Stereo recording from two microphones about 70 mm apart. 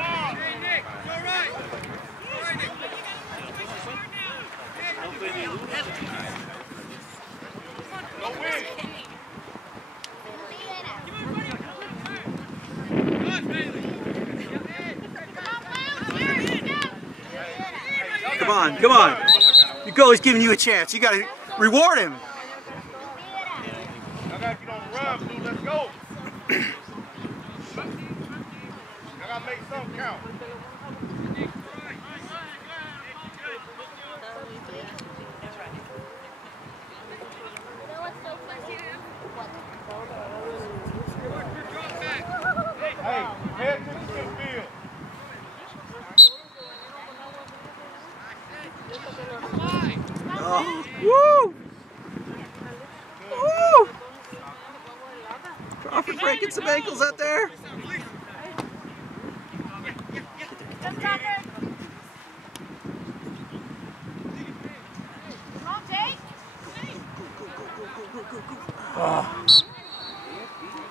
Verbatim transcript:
Come on, come on. The goalie's giving you a chance. You got to reward him. I got to get on the run, dude. Let's go. I got to make something count. Hey, head to the field. Oh, woo! Woo! Crawford breaking some ankles out there. Oh.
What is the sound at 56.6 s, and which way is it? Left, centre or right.
Speech, centre.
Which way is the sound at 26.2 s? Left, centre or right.
Left.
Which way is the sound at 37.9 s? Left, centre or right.
Centre.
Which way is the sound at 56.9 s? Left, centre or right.
Left.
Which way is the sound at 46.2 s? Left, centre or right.
Centre.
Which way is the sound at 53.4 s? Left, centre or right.
Left.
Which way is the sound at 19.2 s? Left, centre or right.
Centre.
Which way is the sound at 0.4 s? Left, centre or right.
Left.